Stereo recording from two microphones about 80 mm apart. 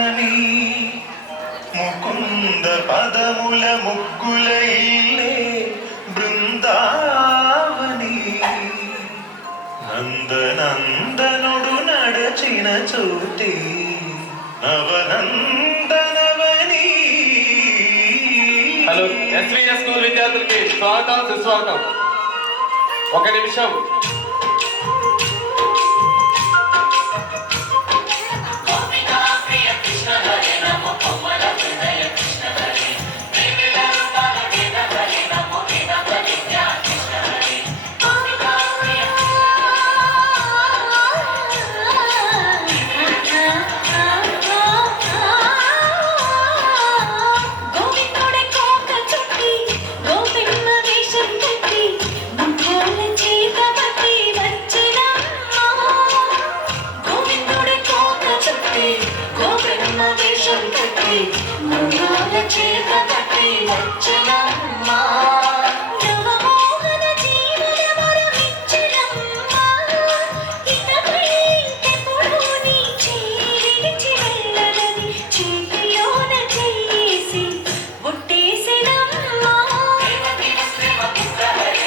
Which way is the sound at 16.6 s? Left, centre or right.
Right.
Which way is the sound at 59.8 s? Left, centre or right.
Centre.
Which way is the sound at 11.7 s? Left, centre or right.
Right.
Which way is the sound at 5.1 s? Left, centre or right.
Right.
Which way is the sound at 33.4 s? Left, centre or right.
Centre.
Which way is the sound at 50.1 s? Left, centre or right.
Centre.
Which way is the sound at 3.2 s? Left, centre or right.
Left.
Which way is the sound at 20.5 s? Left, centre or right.
Right.